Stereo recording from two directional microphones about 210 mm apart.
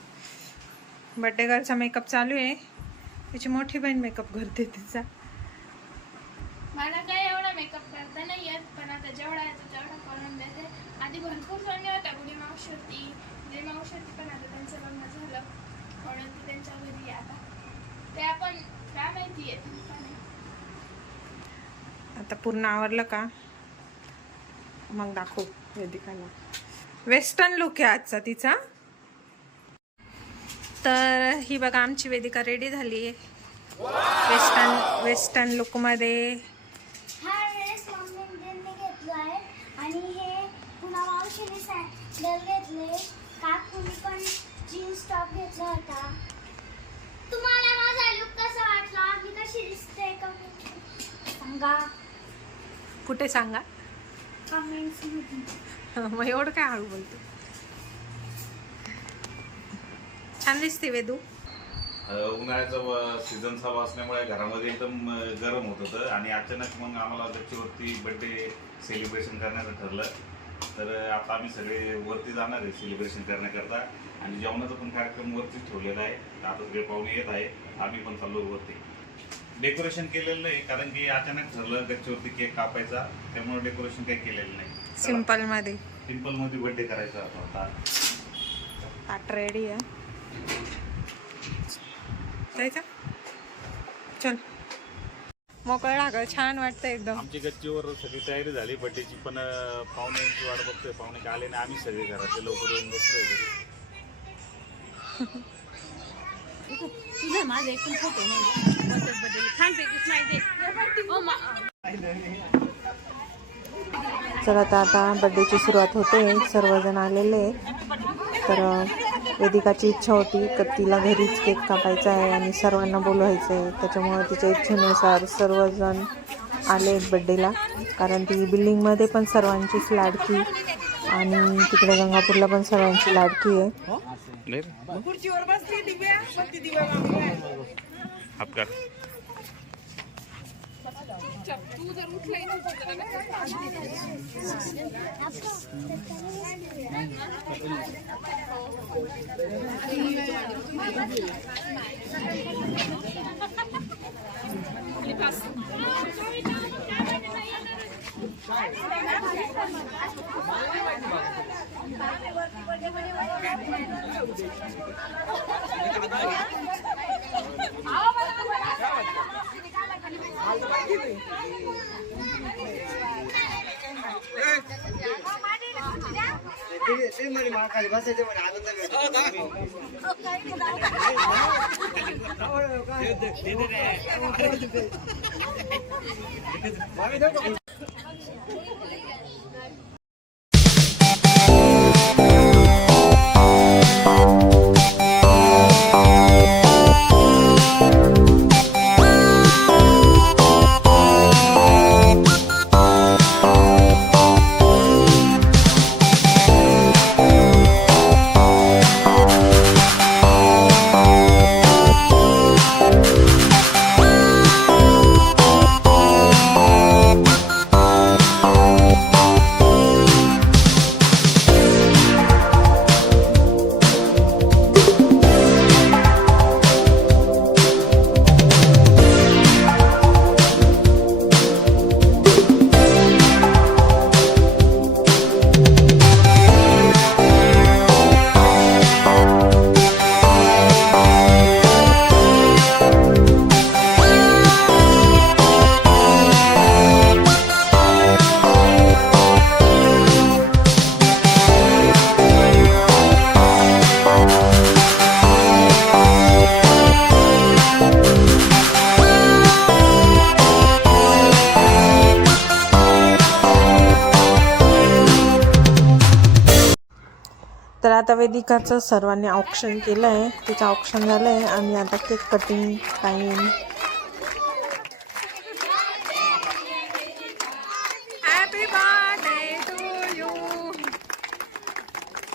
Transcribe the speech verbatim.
Birthday गर्लचा makeup चालू आहे. तिची मोठी बहीण मेकअप करते तिचा. मला काय एवढा मेकअप करता नाही येत, पण आता जेवढा येतो तेवढा करून देते. आधी भरपूर जणी होत्या, गुडी मावशी होती, गुडी मावशी होती, पण आता त्यांचं लग्न झालं म्हणून ती त्यांच्या घरी. आता ते आपण काय माहिती आहे. आता पूर्ण आवरलं का मग दाखवू वेदिकाला. वेस्टर्न लुक आहे आजचा तिचा. तर ही बघा आमची वेदिका रेडी झाली आहे वेस्टर्न वेस्टर्न लुक मध्ये. हा ड्रेस मम्मीने घेतलाय आणि हे पुन्हा मावशीने सॅन्डल घेतले. काकूने पण जीन्स टॉप घेतला होता. तुम्हाला माझा लुक कसा वाटला, मी कशी दिसते सांगा. कुठे सांगा कमेंट्स मध्ये. मग एवढं काय हळू बोलतो. छान दिसते वेदू. उन्हाळ्याचा सीझन चालू असल्यामुळे घरामध्ये एकदम गरम होत होतं आणि अचानक मग आम्हाला गच्चीवरती बर्थडे सेलिब्रेशन करण्याचं ठरलं. तर आता आम्ही सगळे वरती जाणार आहे सेलिब्रेशन करण्याकरता आणि जेवणाचा पण कार्यक्रम वरतीच ठेवलेला आहे. आता सगळे पाहुणे येत आहे, आम्ही पण चाललो वरती. डेकोरेशन केलेलं नाही कारण की अचानक ठरलं गच्चीवरती केक कापायचा, त्यामुळे डेकोरेशन काही केलेलं नाही. सिंपल मध्ये सिंपल मध्ये बर्थडे करायचा होता. ताट रेडी आहे. चल मोकळं लागलं, छान वाटतं एकदम. आमची गच्चीवर सगळी तयारी झाली बर्थडेची, पण पाहुण्यांची वाट बघतोय. पाहुणे काय आले नाही, आम्ही सगळे घरातले लवकर येऊन बसलोय घरी. तुझा माझा एकूण फोटो चला तर आता बर्थडेची सुरुवात होते. सर्वजण आलेले तर वेदिकाची इच्छा होती तर तिला घरीच केक कापायचा आहे आणि सर्वांना बोलवायचं आहे. त्याच्यामुळे तिच्या इच्छेनुसार सर्वजण आले बड्डेला, कारण ती बिल्डिंगमध्ये पण सर्वांचीच लाडकी आणि तिकडे गंगापूरला पण सर्वांची लाडकी आहे. तर आता वेदिकाचं सर्वांनी ऑप्शन केलं आहे, तिचं ऑप्शन झालं आहे आणि आता cake cutting time. Happy birthday to you.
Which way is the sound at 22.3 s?
5° left (ahead or behind).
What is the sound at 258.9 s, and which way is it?
Music, centre (ahead or behind).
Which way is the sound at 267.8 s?
15° right (ahead or behind).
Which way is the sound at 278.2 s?
5° left (ahead or behind).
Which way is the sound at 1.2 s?
5° left (ahead or behind).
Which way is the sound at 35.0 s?
10° left (ahead or behind).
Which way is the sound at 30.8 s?
5° left (ahead or behind).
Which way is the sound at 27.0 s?
5° left (ahead or behind).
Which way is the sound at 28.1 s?
45° right (ahead or behind).